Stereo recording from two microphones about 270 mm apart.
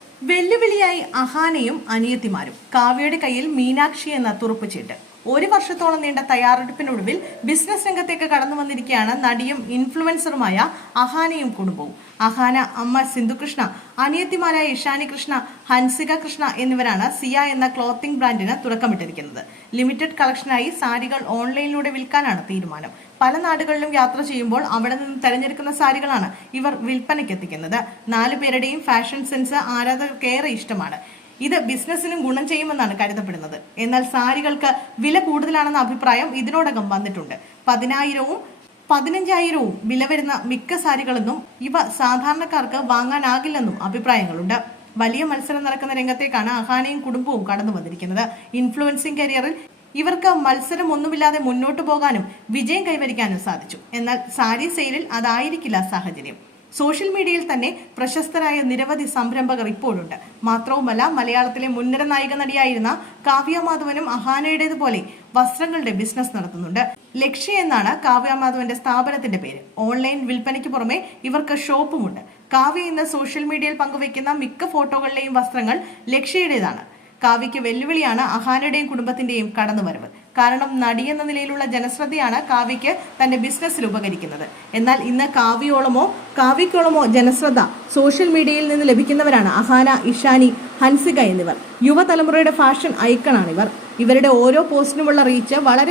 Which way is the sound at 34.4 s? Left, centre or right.
Centre.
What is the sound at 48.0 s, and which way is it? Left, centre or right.
A woman's voice, left.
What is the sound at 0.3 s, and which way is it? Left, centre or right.
A woman's voice, centre.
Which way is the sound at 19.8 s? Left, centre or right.
Centre.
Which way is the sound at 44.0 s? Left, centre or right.
Centre.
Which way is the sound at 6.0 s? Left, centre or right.
Centre.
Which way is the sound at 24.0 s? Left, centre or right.
Centre.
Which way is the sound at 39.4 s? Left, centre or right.
Centre.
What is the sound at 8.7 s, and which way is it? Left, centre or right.
A woman's voice, centre.